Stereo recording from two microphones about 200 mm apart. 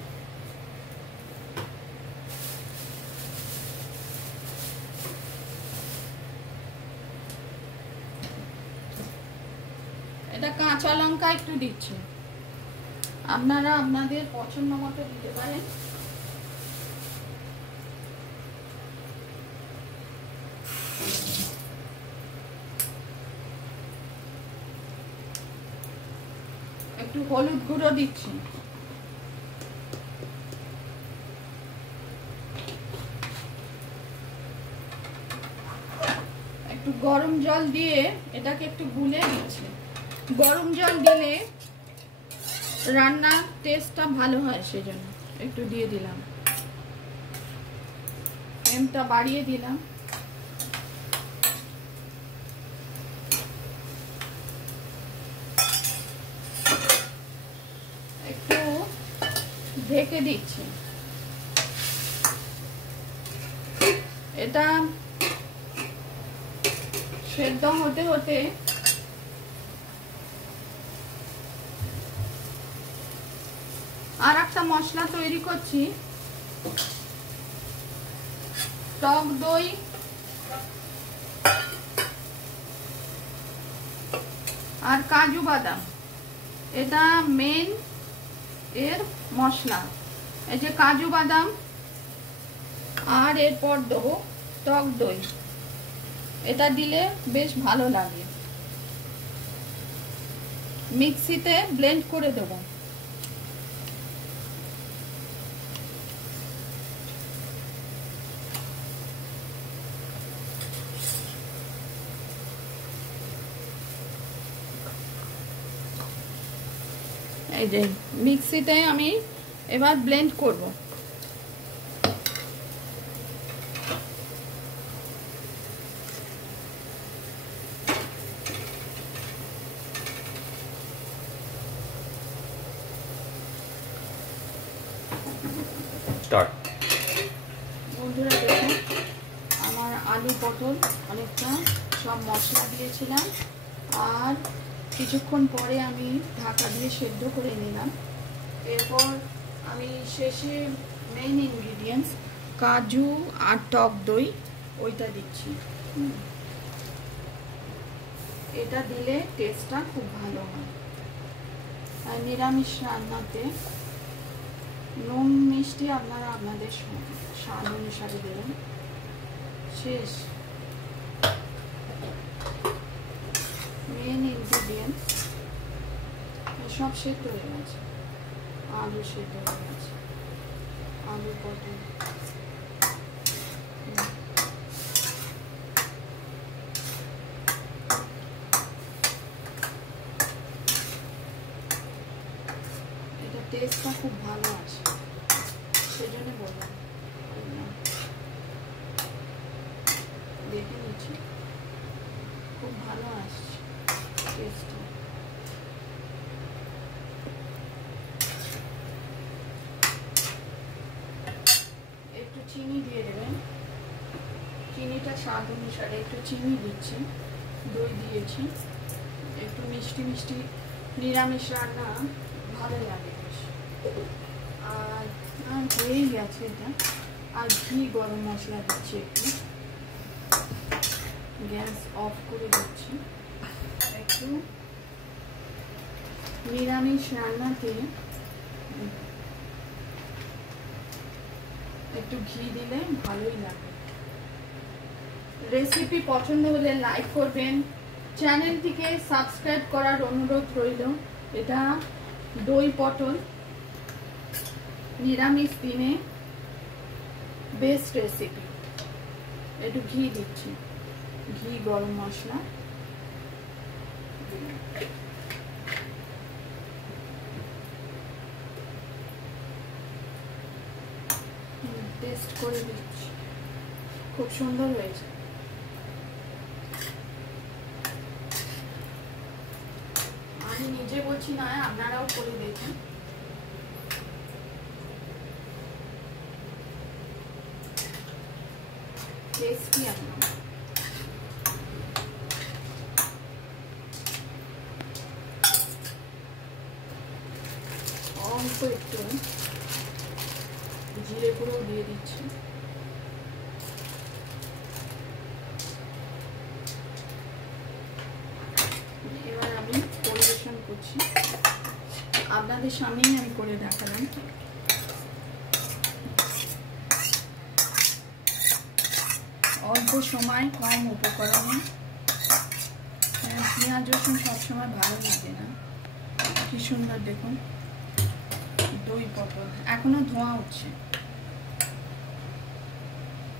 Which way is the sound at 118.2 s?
25° right (ahead or behind).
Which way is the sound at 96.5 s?
25° right (ahead or behind).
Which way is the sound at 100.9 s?
30° right (ahead or behind).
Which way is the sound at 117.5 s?
10° right (ahead or behind).